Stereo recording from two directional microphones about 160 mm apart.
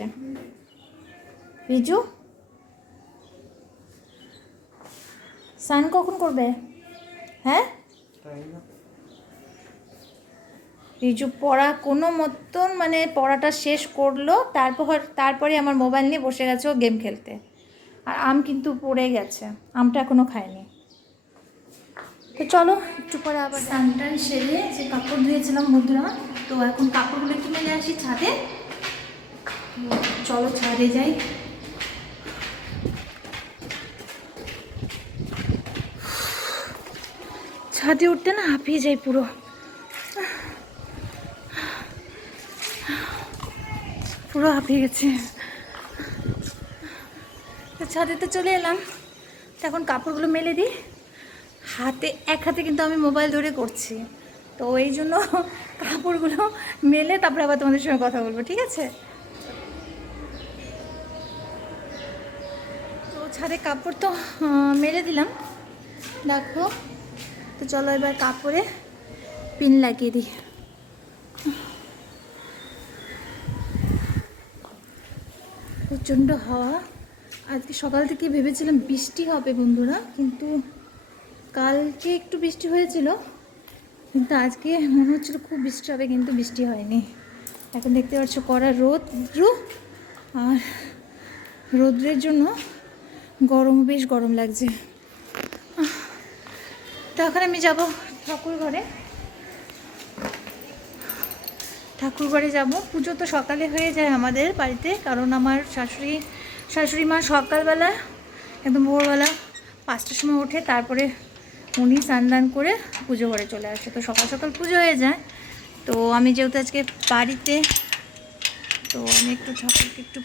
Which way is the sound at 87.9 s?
90° left.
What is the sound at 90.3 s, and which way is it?
A woman's voice, 85° left.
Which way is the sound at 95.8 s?
5° left (ahead or behind).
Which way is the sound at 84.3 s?
75° left (ahead or behind).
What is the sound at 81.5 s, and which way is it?
A woman's voice, 65° left (ahead or behind).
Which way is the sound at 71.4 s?
35° left (ahead or behind).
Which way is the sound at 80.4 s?
60° left (ahead or behind).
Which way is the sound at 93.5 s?
90° left.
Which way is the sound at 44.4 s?
10° left (ahead or behind).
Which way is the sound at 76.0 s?
70° left (ahead or behind).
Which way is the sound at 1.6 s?
20° left (ahead or behind).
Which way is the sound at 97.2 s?
Centre (ahead or behind).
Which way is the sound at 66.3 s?
25° right (ahead or behind).